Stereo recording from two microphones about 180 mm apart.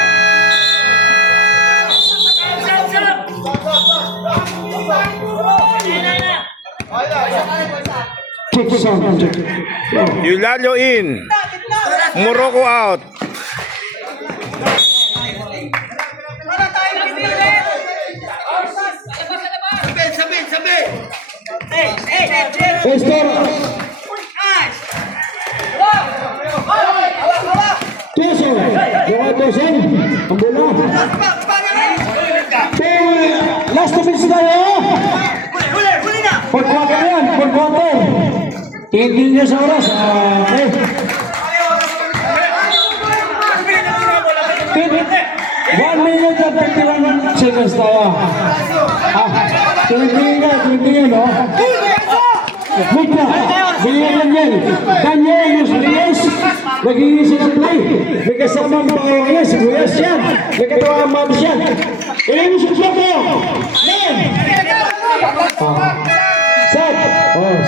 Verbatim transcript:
Eulalio in. Morocco out. Last office tayo. Fourth quarter yan, fourth quarter. Tingin nyo sa oras. Okay. One minute and thirty-one seconds tayo. Tingin nyo, tingin nyo, no? Wait na. Bigyan Daniel. Daniel, yung Reyes. Nag-iisip sila play. May kasamang bawang yan. Sibuyas yan. May katawang mabs yan. Ilan yung susunod ko? Nine. Set.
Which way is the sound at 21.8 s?
55° left (ahead or behind).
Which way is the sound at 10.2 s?
10° left (ahead or behind).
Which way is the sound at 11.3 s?
45° left (ahead or behind).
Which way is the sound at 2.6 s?
75° left (ahead or behind).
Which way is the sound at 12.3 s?
5° left (ahead or behind).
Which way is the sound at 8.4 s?
65° left (ahead or behind).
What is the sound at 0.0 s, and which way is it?
Music, 75° left (ahead or behind).